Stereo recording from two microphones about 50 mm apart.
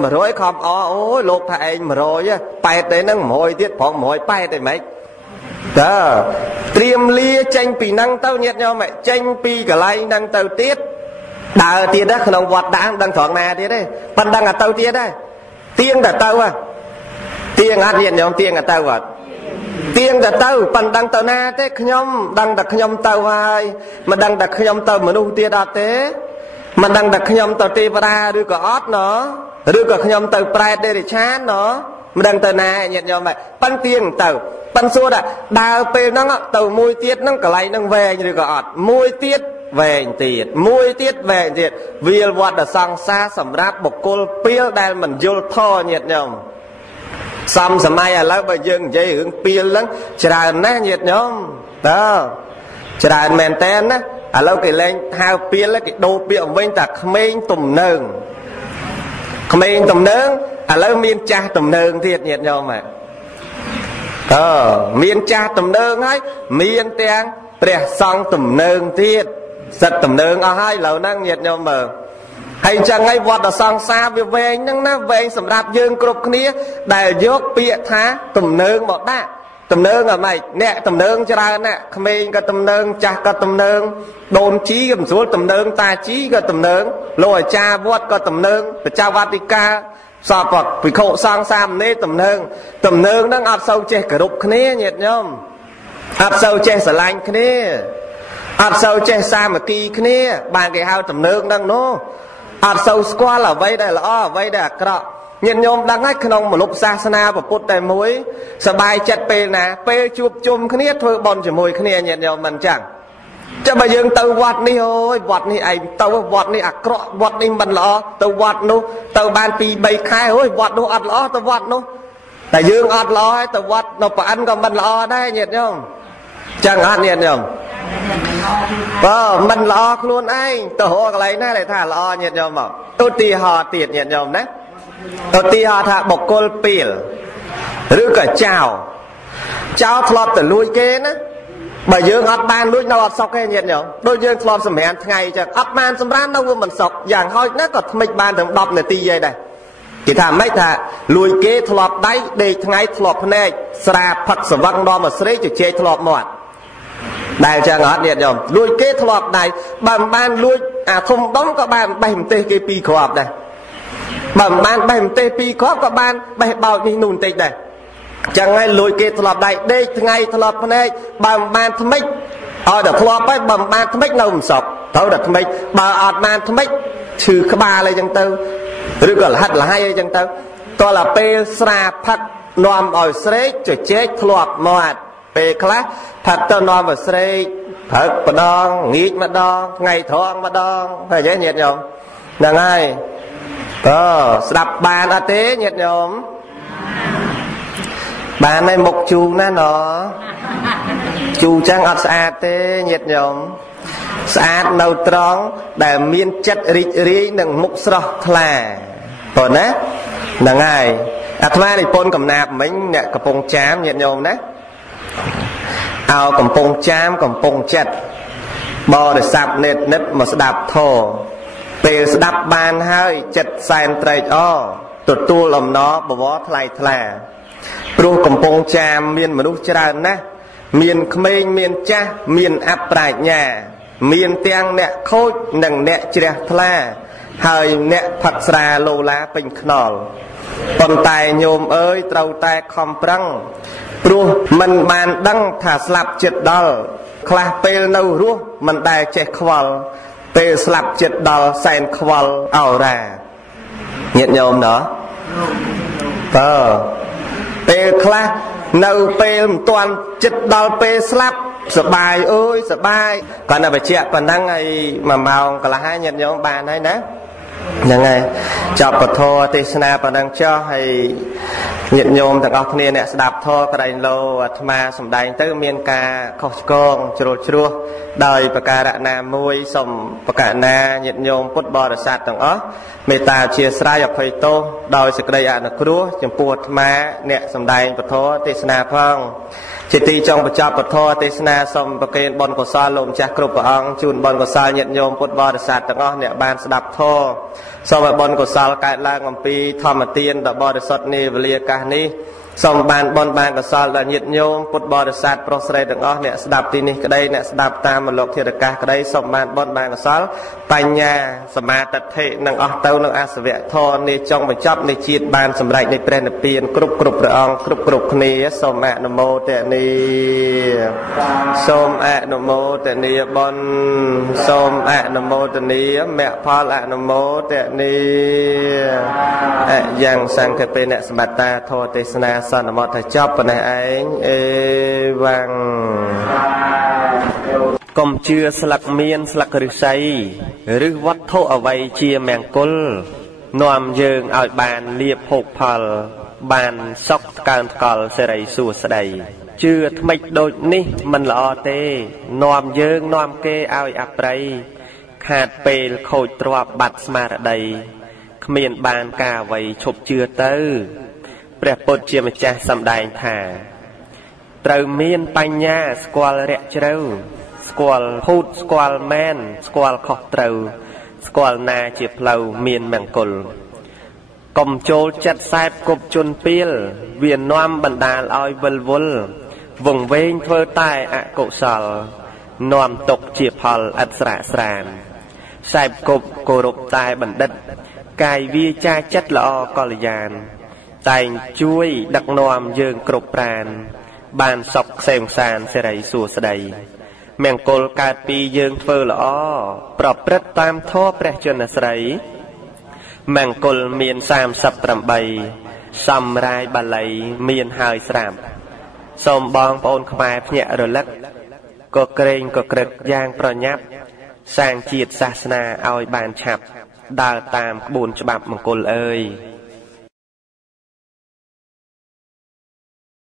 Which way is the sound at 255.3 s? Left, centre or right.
Left.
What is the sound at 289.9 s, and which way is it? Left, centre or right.
Mantra, left.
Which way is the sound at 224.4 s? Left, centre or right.
Left.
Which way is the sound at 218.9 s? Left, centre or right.
Left.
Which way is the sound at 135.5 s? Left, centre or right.
Left.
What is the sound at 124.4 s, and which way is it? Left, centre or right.
A man's voice, left.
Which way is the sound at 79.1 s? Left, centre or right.
Left.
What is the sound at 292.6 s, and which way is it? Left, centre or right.
Mantra, left.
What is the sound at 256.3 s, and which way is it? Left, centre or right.
A man's voice, left.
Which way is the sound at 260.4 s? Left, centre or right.
Left.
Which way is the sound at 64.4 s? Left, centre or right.
Left.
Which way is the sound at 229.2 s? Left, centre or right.
Left.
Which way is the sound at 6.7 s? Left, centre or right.
Left.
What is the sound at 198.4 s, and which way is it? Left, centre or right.
A man's voice, left.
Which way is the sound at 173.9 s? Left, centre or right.
Left.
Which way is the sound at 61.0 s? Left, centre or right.
Left.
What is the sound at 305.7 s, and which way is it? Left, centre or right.
A man's voice, left.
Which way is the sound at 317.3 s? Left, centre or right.
Left.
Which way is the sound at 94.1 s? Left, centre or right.
Left.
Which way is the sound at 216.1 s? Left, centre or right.
Left.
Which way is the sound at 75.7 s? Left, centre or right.
Left.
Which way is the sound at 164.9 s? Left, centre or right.
Left.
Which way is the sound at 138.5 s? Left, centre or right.
Left.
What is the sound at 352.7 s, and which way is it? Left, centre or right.
A man's voice, right.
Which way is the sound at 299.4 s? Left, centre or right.
Left.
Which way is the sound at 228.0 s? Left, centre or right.
Left.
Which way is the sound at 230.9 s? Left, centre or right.
Left.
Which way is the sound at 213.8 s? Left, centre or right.
Left.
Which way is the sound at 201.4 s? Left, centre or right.
Left.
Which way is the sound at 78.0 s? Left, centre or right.
Left.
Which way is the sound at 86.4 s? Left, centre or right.
Left.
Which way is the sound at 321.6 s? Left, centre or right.
Left.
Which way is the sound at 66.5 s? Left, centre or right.
Left.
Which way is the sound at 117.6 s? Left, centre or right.
Left.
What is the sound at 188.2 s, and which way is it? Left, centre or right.
A man's voice, left.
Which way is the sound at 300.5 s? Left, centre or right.
Left.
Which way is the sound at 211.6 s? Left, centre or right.
Left.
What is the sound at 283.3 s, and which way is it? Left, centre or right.
Mantra, left.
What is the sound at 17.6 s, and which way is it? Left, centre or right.
A man's voice, left.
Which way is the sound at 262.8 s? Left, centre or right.
Left.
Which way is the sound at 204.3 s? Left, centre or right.
Left.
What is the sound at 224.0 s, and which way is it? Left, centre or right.
Speech, left.